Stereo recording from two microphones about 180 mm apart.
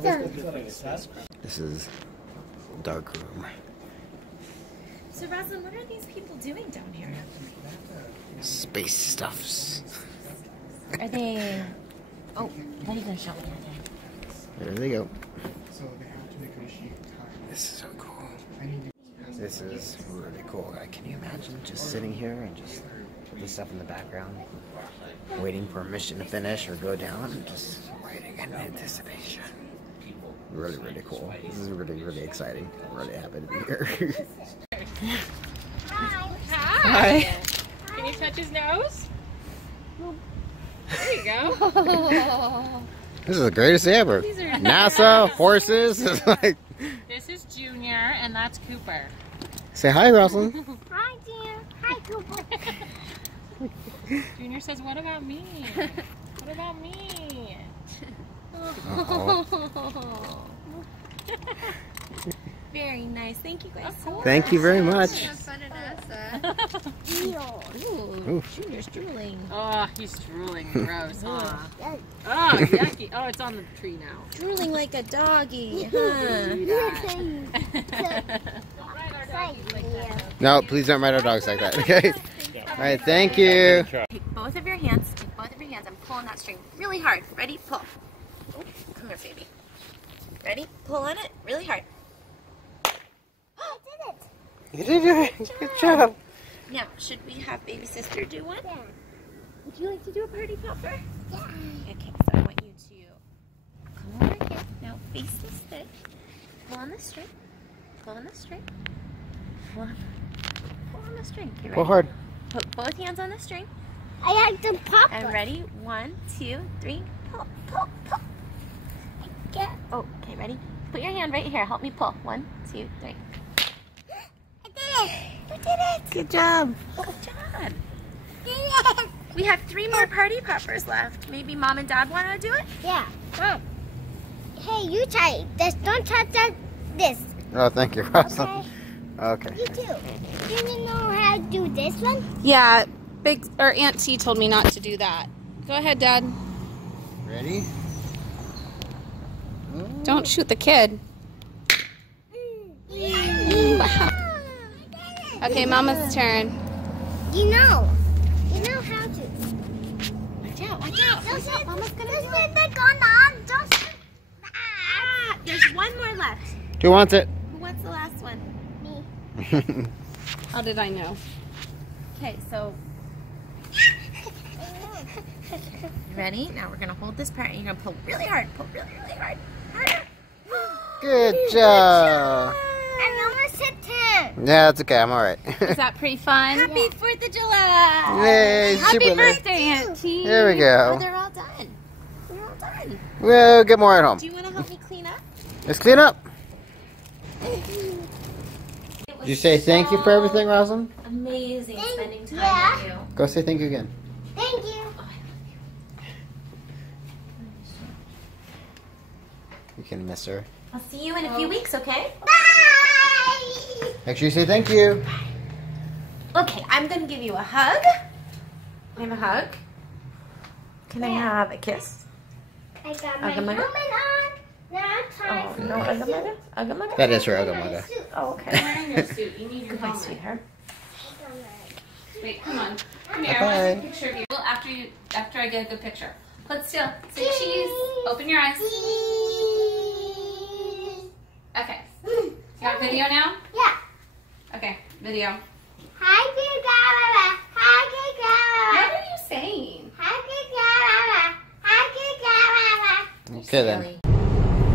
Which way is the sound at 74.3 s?
50° right (ahead or behind).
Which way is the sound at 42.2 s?
65° right (ahead or behind).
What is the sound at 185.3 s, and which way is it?
Speech, centre (ahead or behind).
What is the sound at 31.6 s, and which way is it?
Speech, 15° right (ahead or behind).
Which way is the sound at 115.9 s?
5° left (ahead or behind).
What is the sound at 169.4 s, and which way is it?
Speech, centre (ahead or behind).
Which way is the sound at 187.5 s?
55° right (ahead or behind).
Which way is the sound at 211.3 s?
15° right (ahead or behind).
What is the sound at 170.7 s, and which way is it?
Speech, 40° left (ahead or behind).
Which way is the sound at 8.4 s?
Centre (ahead or behind).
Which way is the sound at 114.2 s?
30° left (ahead or behind).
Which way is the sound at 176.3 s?
20° right (ahead or behind).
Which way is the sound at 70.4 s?
10° right (ahead or behind).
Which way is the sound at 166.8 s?
10° right (ahead or behind).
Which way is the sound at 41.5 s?
60° right (ahead or behind).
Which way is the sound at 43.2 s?
Centre (ahead or behind).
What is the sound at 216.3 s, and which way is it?
Speech, 10° right (ahead or behind).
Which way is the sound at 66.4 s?
20° right (ahead or behind).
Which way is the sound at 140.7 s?
35° left (ahead or behind).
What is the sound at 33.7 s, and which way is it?
Speech, 10° right (ahead or behind).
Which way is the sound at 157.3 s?
45° left (ahead or behind).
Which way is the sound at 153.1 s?
60° left (ahead or behind).